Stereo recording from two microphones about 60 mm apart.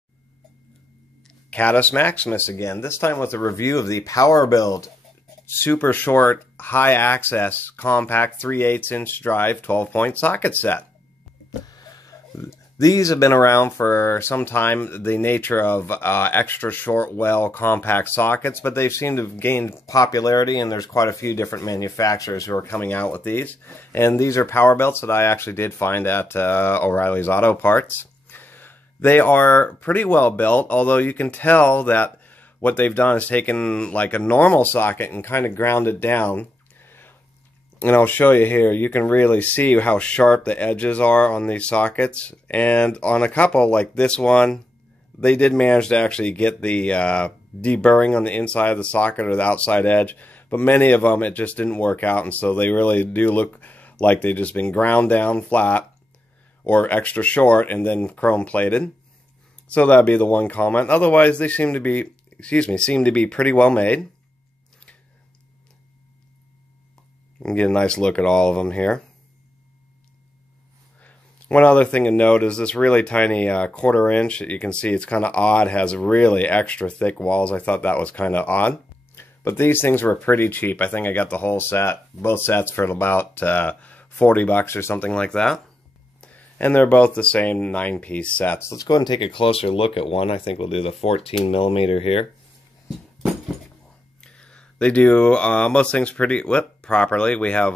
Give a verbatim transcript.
Catus Maximus again, this time with a review of the Power Build super short, high access, compact three eighths inch drive twelve point socket set. These have been around for some time, the nature of uh, extra short, well, compact sockets, but they've seemed to have gained popularity, and there's quite a few different manufacturers who are coming out with these. And these are power belts that I actually did find at uh, O'Reilly's Auto Parts. They are pretty well built, although you can tell that what they've done is taken like a normal socket and kind of ground it down. And I'll show you here. You can really see how sharp the edges are on these sockets. And on a couple like this one, they did manage to actually get the uh, deburring on the inside of the socket or the outside edge. But many of them, it just didn't work out. And so they really do look like they've just been ground down flat or extra short and then chrome plated. So that'd be the one comment. Otherwise, they seem to be, excuse me, seem to be pretty well made. You can get a nice look at all of them here. One other thing to note is this really tiny uh, quarter inch that you can see, it's kind of odd, has really extra thick walls. I thought that was kind of odd. But these things were pretty cheap. I think I got the whole set, both sets for about uh, forty bucks or something like that. And they're both the same nine piece sets. Let's go ahead and take a closer look at one. I think we'll do the fourteen millimeter here. They do uh, most things pretty whoop, properly. We have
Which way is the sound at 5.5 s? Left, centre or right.
Left.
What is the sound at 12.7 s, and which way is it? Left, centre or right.
Speech, left.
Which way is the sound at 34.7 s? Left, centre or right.
Left.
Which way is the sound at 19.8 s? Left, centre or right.
Left.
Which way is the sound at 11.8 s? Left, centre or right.
Left.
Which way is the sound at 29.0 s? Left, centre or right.
Left.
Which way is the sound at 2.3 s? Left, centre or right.
Left.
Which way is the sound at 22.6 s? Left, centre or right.
Left.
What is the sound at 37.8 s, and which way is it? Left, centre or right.
Speech, left.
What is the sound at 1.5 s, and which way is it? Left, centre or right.
Speech, left.